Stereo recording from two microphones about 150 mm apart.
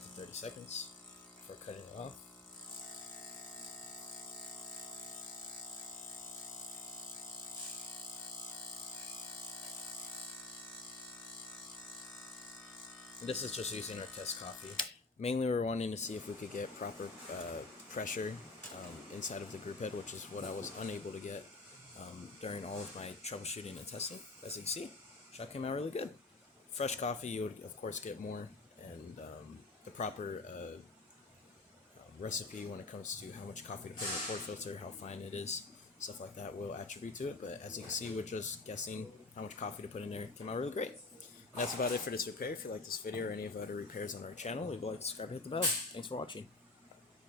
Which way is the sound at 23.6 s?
45° left (ahead or behind).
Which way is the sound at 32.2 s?
55° left (ahead or behind).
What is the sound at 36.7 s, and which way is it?
Speech, 55° left (ahead or behind).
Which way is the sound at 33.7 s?
55° left (ahead or behind).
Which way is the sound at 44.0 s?
55° left (ahead or behind).